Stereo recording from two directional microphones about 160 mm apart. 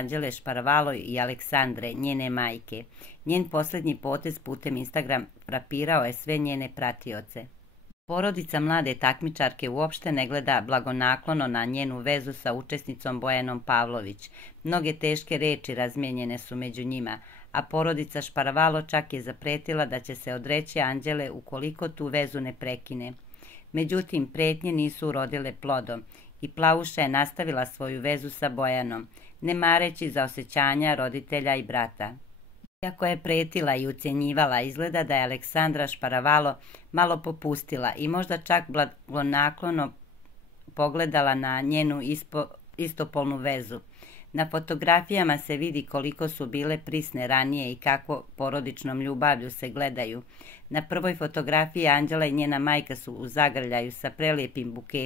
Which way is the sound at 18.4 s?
10° left (ahead or behind).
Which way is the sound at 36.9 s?
10° left (ahead or behind).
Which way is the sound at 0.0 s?
10° left (ahead or behind).